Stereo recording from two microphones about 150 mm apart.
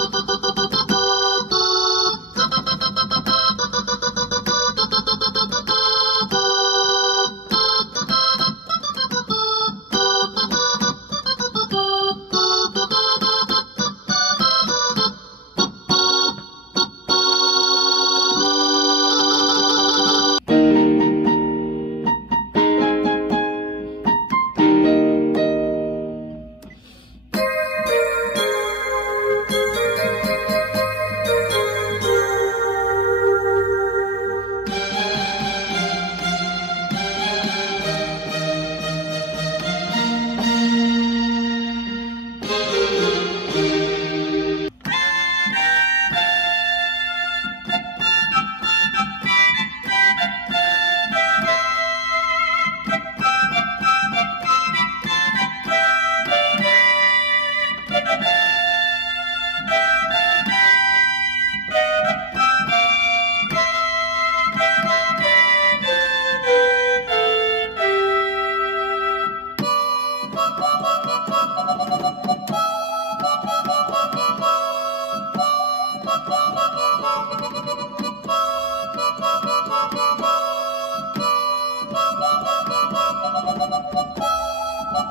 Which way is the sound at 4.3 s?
40° left (ahead or behind).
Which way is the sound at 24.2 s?
45° left (ahead or behind).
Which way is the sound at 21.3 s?
45° left (ahead or behind).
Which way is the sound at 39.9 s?
90° left.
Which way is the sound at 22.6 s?
40° left (ahead or behind).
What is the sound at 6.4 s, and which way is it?
Music, 45° left (ahead or behind).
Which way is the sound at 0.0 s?
45° left (ahead or behind).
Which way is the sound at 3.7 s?
40° left (ahead or behind).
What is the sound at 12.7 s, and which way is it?
Keyboard, 40° left (ahead or behind).